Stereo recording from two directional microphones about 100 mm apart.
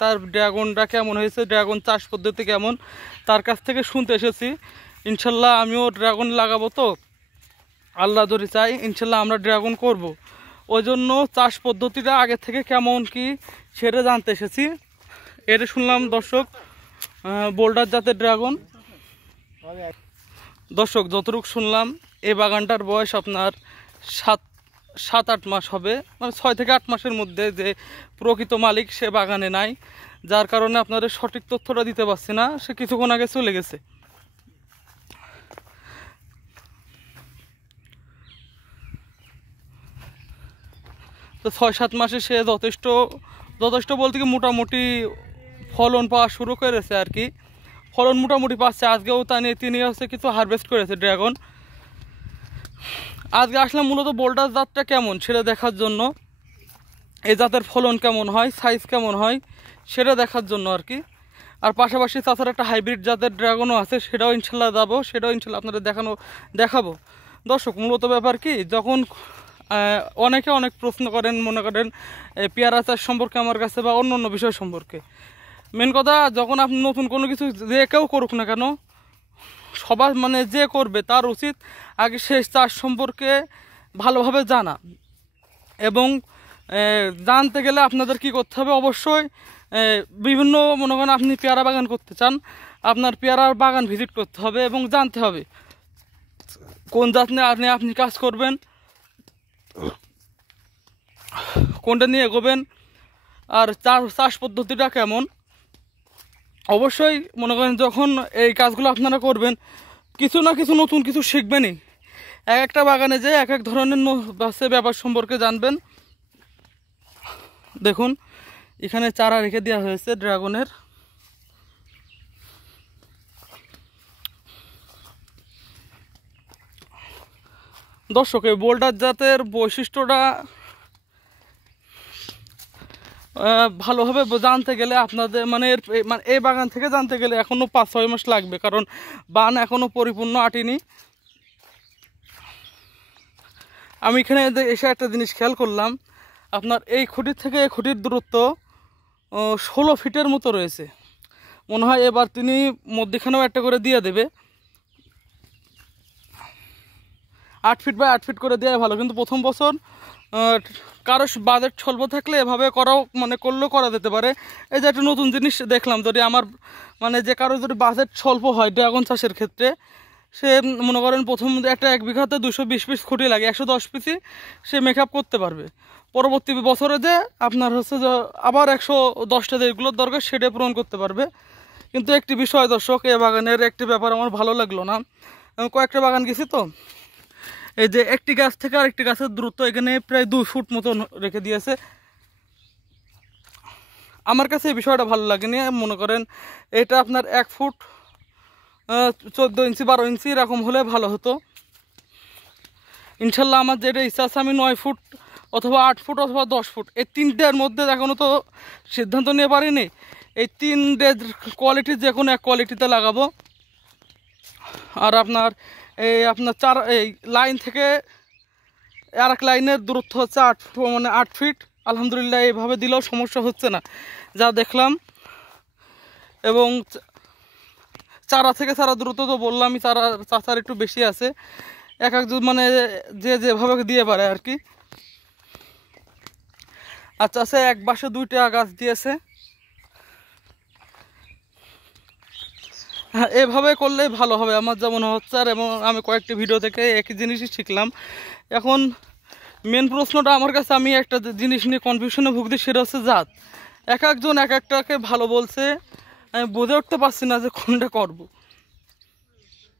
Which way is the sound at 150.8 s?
30° left (ahead or behind).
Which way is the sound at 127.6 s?
50° left (ahead or behind).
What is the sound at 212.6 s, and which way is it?
Speech, 15° left (ahead or behind).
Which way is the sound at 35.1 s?
10° left (ahead or behind).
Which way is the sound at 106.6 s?
15° left (ahead or behind).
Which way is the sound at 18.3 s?
50° left (ahead or behind).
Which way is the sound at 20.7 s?
15° left (ahead or behind).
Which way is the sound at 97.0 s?
5° left (ahead or behind).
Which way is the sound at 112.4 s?
Centre (ahead or behind).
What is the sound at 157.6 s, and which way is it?
Speech, 20° left (ahead or behind).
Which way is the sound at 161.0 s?
15° left (ahead or behind).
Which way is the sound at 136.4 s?
25° left (ahead or behind).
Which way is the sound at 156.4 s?
25° left (ahead or behind).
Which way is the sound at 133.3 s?
15° left (ahead or behind).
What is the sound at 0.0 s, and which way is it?
Speech, centre (ahead or behind).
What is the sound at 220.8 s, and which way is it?
Speech, 35° left (ahead or behind).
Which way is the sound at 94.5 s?
10° left (ahead or behind).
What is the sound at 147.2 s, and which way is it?
Speech, 45° left (ahead or behind).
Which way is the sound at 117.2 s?
40° left (ahead or behind).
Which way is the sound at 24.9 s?
5° left (ahead or behind).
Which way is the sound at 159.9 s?
35° left (ahead or behind).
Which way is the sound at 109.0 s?
45° left (ahead or behind).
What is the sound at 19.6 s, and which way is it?
Speech, 75° right (ahead or behind).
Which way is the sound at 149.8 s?
45° left (ahead or behind).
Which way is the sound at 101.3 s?
Centre (ahead or behind).